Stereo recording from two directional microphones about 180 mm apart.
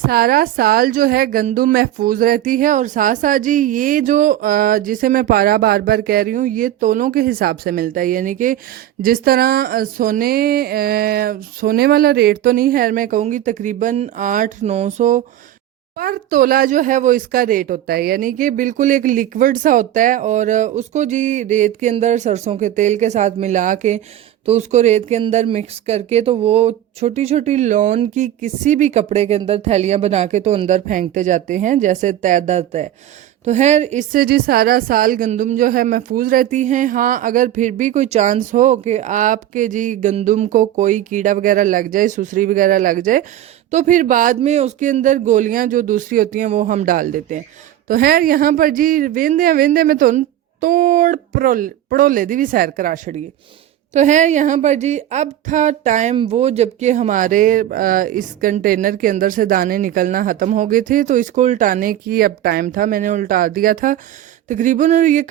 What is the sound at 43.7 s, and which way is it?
A woman's voice, 45° right (ahead or behind).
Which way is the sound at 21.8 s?
40° right (ahead or behind).